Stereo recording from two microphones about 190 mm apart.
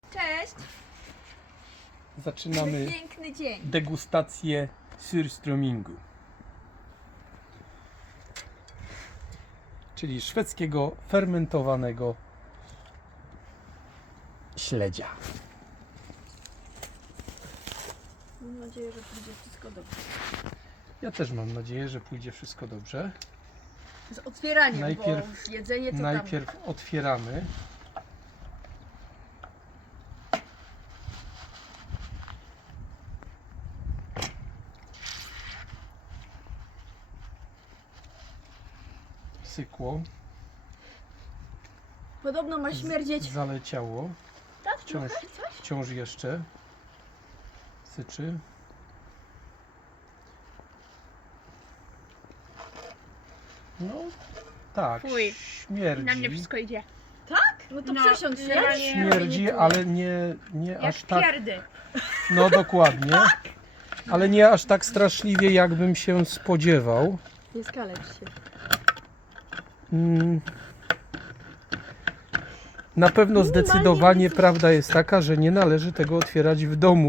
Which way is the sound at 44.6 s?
20° right (ahead or behind).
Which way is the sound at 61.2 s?
90° right.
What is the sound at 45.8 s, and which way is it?
Speech, 20° right (ahead or behind).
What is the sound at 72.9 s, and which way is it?
Speech, 10° right (ahead or behind).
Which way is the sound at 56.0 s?
75° right (ahead or behind).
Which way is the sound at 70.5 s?
25° right (ahead or behind).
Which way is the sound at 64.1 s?
5° right (ahead or behind).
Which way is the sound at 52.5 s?
25° right (ahead or behind).